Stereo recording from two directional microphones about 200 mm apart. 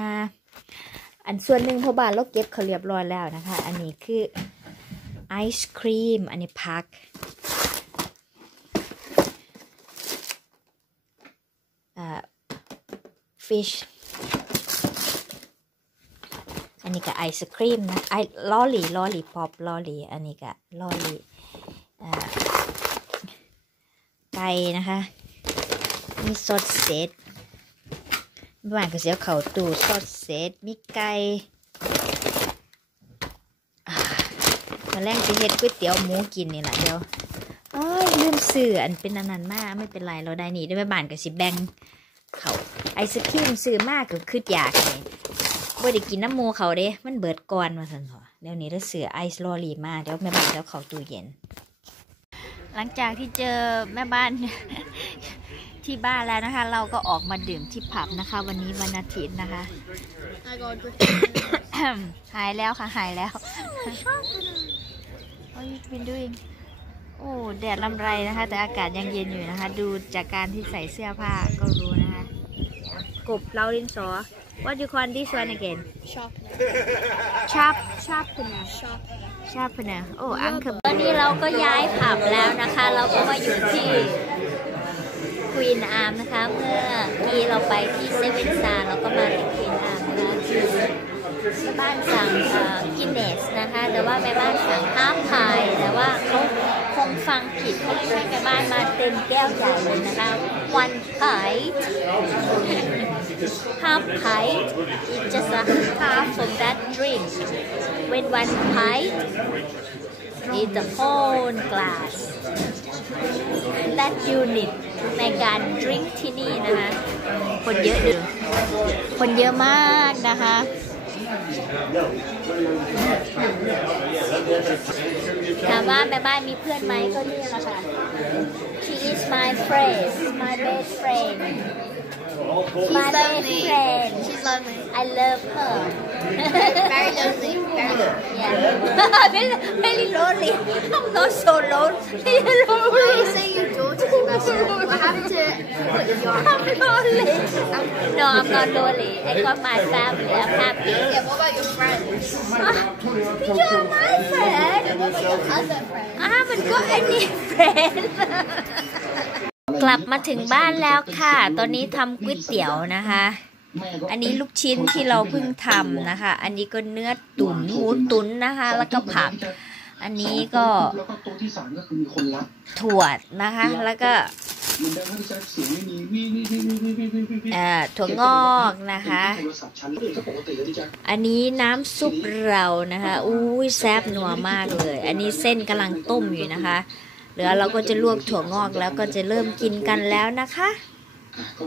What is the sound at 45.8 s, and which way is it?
Speech, 5° right (ahead or behind).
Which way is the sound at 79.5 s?
5° left (ahead or behind).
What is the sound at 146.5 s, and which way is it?
A woman's voice, 5° left (ahead or behind).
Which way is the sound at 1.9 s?
15° right (ahead or behind).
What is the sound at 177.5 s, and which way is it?
A woman's voice, centre (ahead or behind).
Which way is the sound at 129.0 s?
10° left (ahead or behind).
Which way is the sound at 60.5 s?
20° left (ahead or behind).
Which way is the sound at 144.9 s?
15° right (ahead or behind).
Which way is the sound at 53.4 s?
5° left (ahead or behind).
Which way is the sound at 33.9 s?
Centre (ahead or behind).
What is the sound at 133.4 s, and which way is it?
A child's voice, 5° right (ahead or behind).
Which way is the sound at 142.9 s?
10° right (ahead or behind).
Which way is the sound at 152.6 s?
5° left (ahead or behind).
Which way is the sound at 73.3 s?
5° left (ahead or behind).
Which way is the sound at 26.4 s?
5° right (ahead or behind).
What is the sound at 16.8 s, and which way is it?
Speech, 5° left (ahead or behind).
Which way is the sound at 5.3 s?
5° right (ahead or behind).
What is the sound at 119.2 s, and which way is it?
A woman's voice, 15° right (ahead or behind).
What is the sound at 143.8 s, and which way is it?
Chatter, 15° right (ahead or behind).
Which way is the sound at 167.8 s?
Centre (ahead or behind).